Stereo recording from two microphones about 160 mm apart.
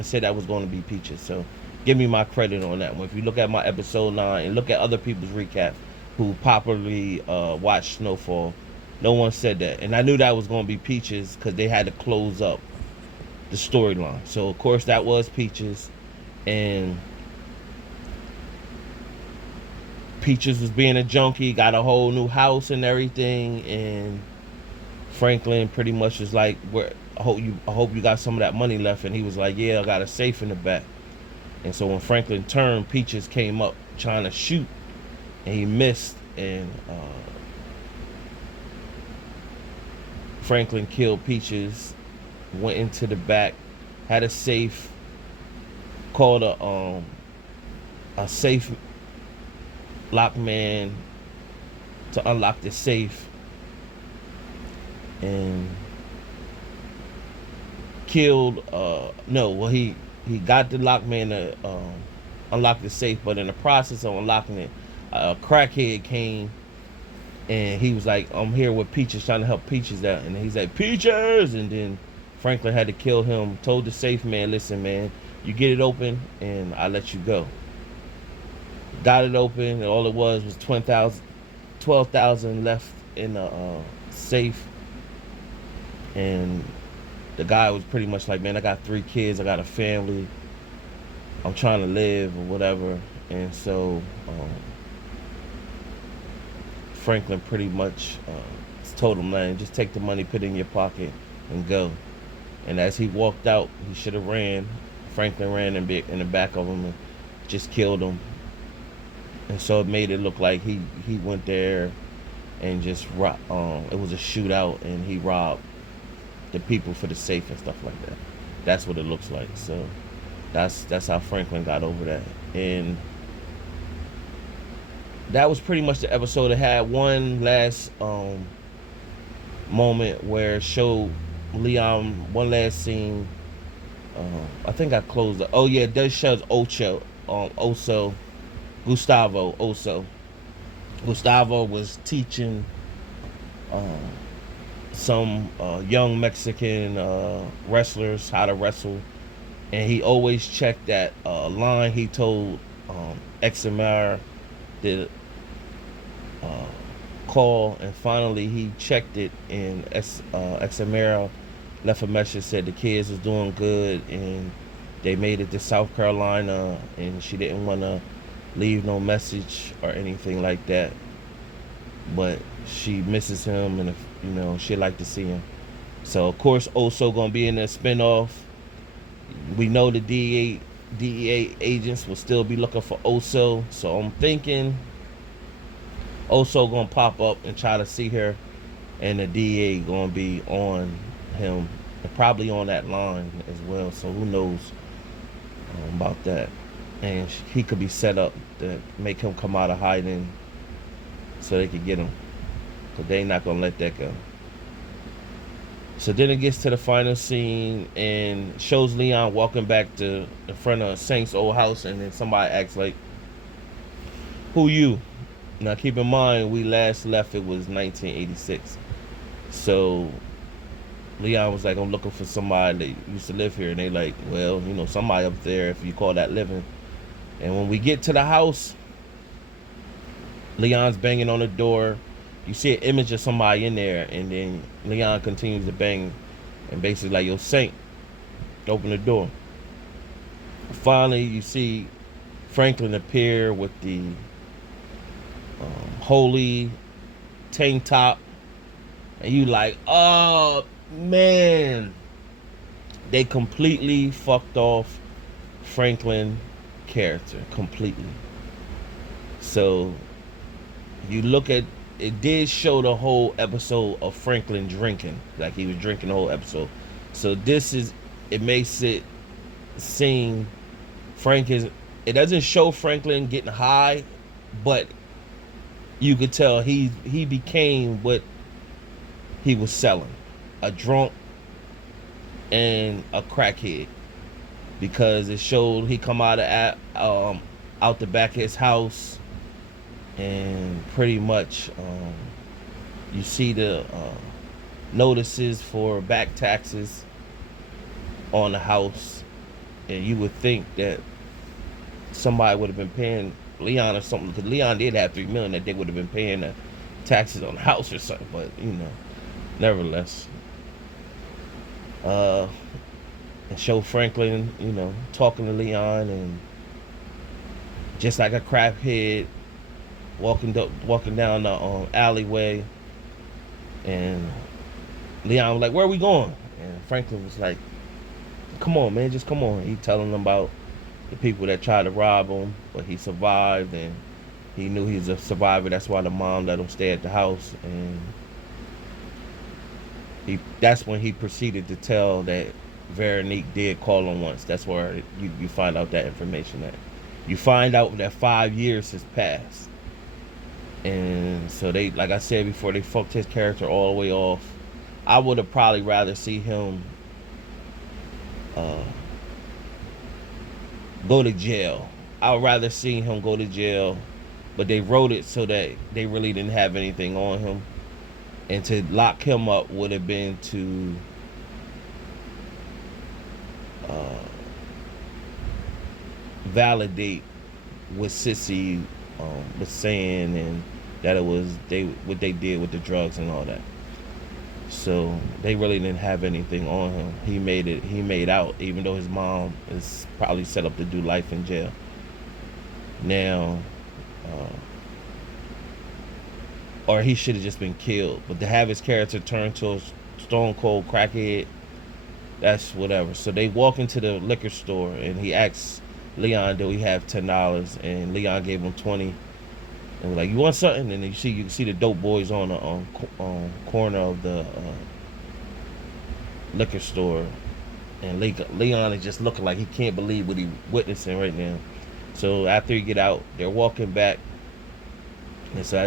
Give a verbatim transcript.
I said that was going to be Peaches, so give me my credit on that one. If you look at my episode nine and look at other people's recap who popularly uh, watched Snowfall, no one said that. And I knew that was going to be Peaches because they had to close up the storyline. So, of course, that was Peaches. And Peaches was being a junkie, got a whole new house and everything. And Franklin pretty much was like, I hope you, I hope you got some of that money left. And he was like, yeah, I got a safe in the back. And so when Franklin turned, Peaches came up trying to shoot. And he missed. And uh, Franklin killed Peaches, went into the back, had a safe, called a um a safe lock man to unlock the safe, and killed uh no well he he got the lock man to um unlock the safe, but in the process of unlocking it, a crackhead came. And he was like, I'm here with Peaches, trying to help Peaches out. And he's like, Peaches! And then Franklin had to kill him, told the safe man, listen, man, you get it open and I'll let you go. Got it open, and all it was was twelve thousand left in the uh, safe. And the guy was pretty much like, man, I got three kids, I got a family, I'm trying to live or whatever. And so um, Franklin pretty much uh, told him, man, just take the money, put it in your pocket, and go. And as he walked out, he should have ran. Franklin ran in, in the back of him and just killed him. And so it made it look like he, he went there and just, um, it was a shootout, and he robbed the people for the safe and stuff like that. That's what it looks like. So that's that's how Franklin got over that. And that was pretty much the episode. It had one last um, moment where it showed Leon, one last scene. Uh, I think I closed it. Oh, yeah, it does show Ocho, um, Oso, Gustavo, Oso. Gustavo was teaching uh, some uh, young Mexican uh, wrestlers how to wrestle. And he always checked that uh, line he told um, Eximar the uh, call, and finally he checked it, and Ex, uh, Eximar left a message, said the kids was doing good and they made it to South Carolina, and she didn't want to leave no message or anything like that, but she misses him, and if, you know, she'd like to see him. So of course Oso gonna be in the spinoff. We know the D E A agents will still be looking for Oso, so I'm thinking Oso gonna pop up and try to see her, and the D E A gonna be on him and probably on that line as well. So who knows um, about that? And he could be set up to make him come out of hiding so they could get him, because they not gonna let that go. So then it gets to the final scene and shows Leon walking back to in front of Saint's old house, and then somebody acts like, who you? Now keep in mind, we last left, it was nineteen eighty-six. So Leon was like, I'm looking for somebody that used to live here. And they like, well, you know, somebody up there, if you call that living. And when we get to the house, Leon's banging on the door. You see an image of somebody in there, and then Leon continues to bang, and basically like, yo, Saint, open the door. Finally, you see Franklin appear with the um, holy tank top, and you like, oh man, they completely fucked off Franklin character completely. So you look at it, did show the whole episode of Franklin drinking, like he was drinking the whole episode. So this is, it makes it seem Frank is, it doesn't show Franklin getting high, but you could tell he he became what he was selling, a drunk and a crackhead, because it showed he come out of um out the back of his house, and pretty much um, you see the uh, notices for back taxes on the house, and you would think that somebody would have been paying Leon or something, because Leon did have three million that they would have been paying the taxes on the house or something. But you know, nevertheless, uh, and show Franklin, you know, talking to Leon, and just like a crackhead walking do- walking down the um, alleyway, and Leon was like, "Where are we going?" And Franklin was like, "Come on, man, just come on." He telling them about the people that tried to rob him, but he survived, and he knew he was a survivor. That's why the mom let him stay at the house, and he that's when he proceeded to tell that Veronique did call him once. That's where you, you find out that information. That you find out that five years has passed, and so they, like I said before, they fucked his character all the way off. I would have probably rather see him uh, go to jail. I would rather see him go to jail, but they wrote it so that they really didn't have anything on him, and to lock him up would have been to uh, validate what Sissy um, was saying, and that it was they what they did with the drugs and all that. So they really didn't have anything on him. He made it. He made out, even though his mom is probably set up to do life in jail. Now, uh, or he should have just been killed. But to have his character turn to a stone cold crackhead, that's whatever. So they walk into the liquor store, and he asks Leon, "Do we have ten dollars?" And Leon gave him twenty. And like, "You want something?" And then you see you see the dope boys on the um, um, corner of the uh, liquor store, and Leon is just looking like he can't believe what he's witnessing right now. So after he get out, they're walking back, and so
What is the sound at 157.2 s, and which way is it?
Speech, 55° right (ahead or behind).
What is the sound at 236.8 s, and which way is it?
Speech, 55° right (ahead or behind).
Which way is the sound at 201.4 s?
60° right (ahead or behind).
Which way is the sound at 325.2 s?
60° right (ahead or behind).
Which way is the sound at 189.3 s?
55° right (ahead or behind).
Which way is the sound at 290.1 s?
60° right (ahead or behind).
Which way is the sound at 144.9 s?
55° right (ahead or behind).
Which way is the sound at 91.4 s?
55° right (ahead or behind).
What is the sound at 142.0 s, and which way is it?
Speech, 60° right (ahead or behind).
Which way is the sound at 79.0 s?
60° right (ahead or behind).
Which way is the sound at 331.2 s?
60° right (ahead or behind).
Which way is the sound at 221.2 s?
55° right (ahead or behind).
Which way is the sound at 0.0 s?
60° right (ahead or behind).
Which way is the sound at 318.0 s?
55° right (ahead or behind).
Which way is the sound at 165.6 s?
55° right (ahead or behind).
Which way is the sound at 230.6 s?
60° right (ahead or behind).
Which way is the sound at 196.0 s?
55° right (ahead or behind).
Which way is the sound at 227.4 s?
55° right (ahead or behind).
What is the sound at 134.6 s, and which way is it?
Speech, 60° right (ahead or behind).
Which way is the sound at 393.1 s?
60° right (ahead or behind).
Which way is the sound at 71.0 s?
55° right (ahead or behind).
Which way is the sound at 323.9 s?
60° right (ahead or behind).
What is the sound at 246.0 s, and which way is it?
Speech, 55° right (ahead or behind).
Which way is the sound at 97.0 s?
60° right (ahead or behind).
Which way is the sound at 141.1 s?
60° right (ahead or behind).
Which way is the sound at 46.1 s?
55° right (ahead or behind).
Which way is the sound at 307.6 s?
55° right (ahead or behind).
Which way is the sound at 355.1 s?
60° right (ahead or behind).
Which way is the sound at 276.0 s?
60° right (ahead or behind).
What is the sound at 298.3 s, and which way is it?
Speech, 55° right (ahead or behind).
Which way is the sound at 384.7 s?
55° right (ahead or behind).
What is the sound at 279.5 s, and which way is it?
Speech, 55° right (ahead or behind).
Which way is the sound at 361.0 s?
55° right (ahead or behind).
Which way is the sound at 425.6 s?
55° right (ahead or behind).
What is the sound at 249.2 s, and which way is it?
Speech, 55° right (ahead or behind).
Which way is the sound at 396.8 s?
55° right (ahead or behind).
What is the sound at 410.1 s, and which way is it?
Speech, 55° right (ahead or behind).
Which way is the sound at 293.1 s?
60° right (ahead or behind).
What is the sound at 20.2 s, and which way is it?
Speech, 55° right (ahead or behind).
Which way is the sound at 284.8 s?
60° right (ahead or behind).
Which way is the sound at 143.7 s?
60° right (ahead or behind).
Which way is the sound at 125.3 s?
55° right (ahead or behind).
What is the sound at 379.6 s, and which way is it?
Speech, 55° right (ahead or behind).